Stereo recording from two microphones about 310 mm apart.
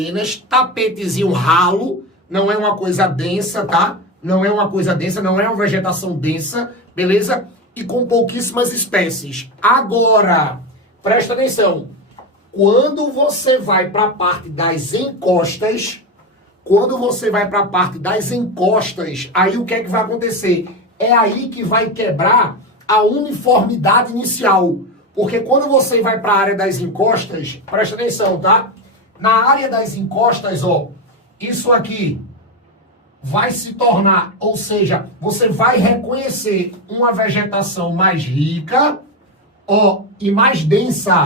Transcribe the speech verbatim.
tapetezinho ralo, não é uma coisa densa, tá? Não é uma coisa densa, não é uma vegetação densa, beleza? E com pouquíssimas espécies. Agora, presta atenção. Quando você vai para a parte das encostas, quando você vai para a parte das encostas, aí o que é que vai acontecer? É aí que vai quebrar a uniformidade inicial. Porque quando você vai para a área das encostas, presta atenção, tá? Na área das encostas, ó, isso aqui vai se tornar, ou seja, você vai reconhecer uma vegetação mais rica, ó, e mais densa.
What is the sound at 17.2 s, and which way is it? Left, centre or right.
Speech, centre.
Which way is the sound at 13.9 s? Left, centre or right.
Centre.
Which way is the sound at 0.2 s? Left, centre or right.
Centre.